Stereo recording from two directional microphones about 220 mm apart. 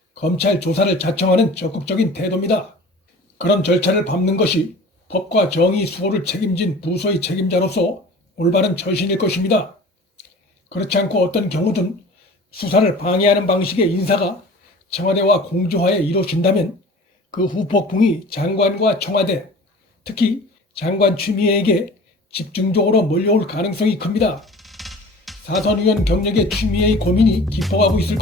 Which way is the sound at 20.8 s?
45° left (ahead or behind).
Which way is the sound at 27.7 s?
45° left (ahead or behind).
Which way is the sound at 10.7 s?
50° left (ahead or behind).